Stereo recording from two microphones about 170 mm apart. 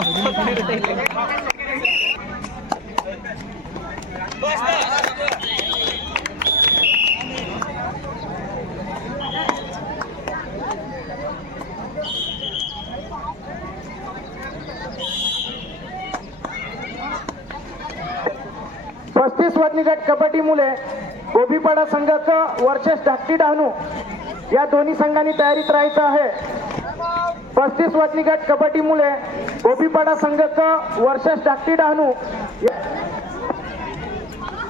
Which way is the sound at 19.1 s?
30° right (ahead or behind).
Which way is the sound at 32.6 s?
30° right (ahead or behind).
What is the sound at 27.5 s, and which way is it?
A man's voice, 30° right (ahead or behind).